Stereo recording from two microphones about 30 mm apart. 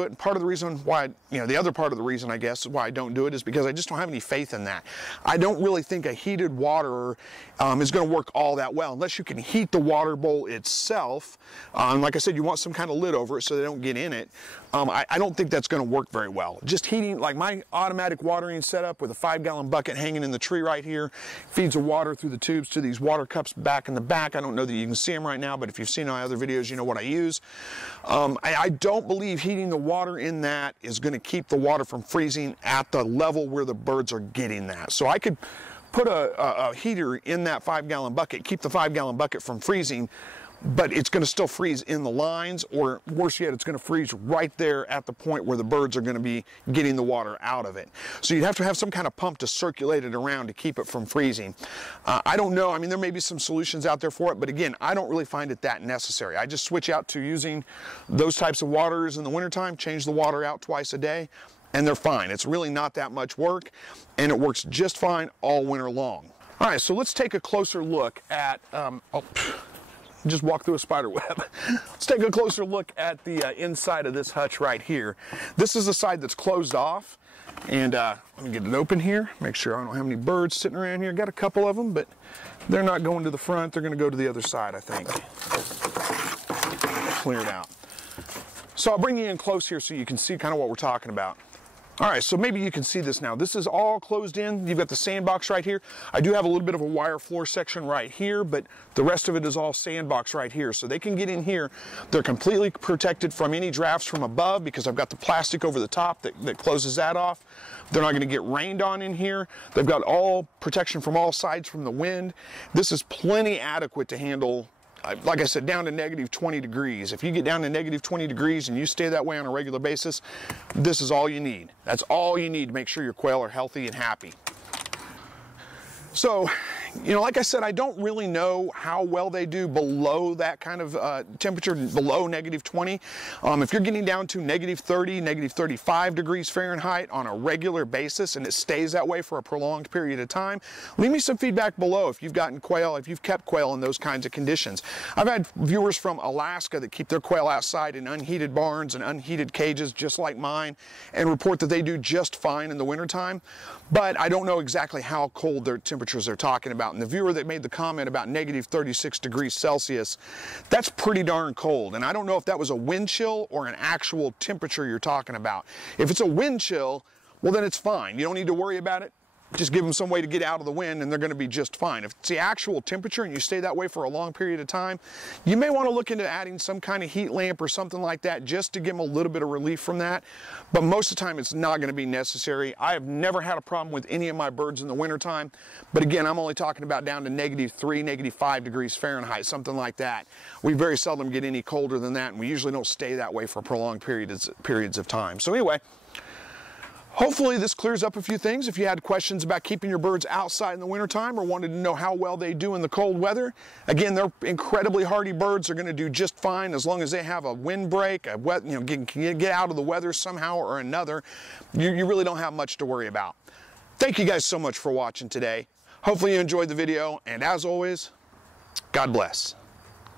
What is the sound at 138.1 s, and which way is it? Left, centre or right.
Speech, centre.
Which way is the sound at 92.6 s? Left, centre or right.
Left.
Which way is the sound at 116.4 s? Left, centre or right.
Right.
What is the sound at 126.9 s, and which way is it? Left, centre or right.
Speech, right.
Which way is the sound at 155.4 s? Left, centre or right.
Right.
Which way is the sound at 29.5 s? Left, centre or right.
Right.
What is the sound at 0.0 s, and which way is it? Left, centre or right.
Speech, centre.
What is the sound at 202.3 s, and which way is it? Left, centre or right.
Speech, right.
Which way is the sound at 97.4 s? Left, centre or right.
Left.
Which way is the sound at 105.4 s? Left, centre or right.
Centre.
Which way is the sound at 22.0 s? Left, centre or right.
Right.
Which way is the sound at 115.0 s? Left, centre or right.
Right.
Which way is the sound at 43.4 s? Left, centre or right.
Right.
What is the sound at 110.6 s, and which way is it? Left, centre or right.
Speech, left.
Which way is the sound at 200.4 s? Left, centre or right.
Centre.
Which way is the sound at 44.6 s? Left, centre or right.
Left.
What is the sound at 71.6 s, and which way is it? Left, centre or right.
Speech, centre.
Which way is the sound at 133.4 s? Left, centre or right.
Centre.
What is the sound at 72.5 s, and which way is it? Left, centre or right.
Speech, right.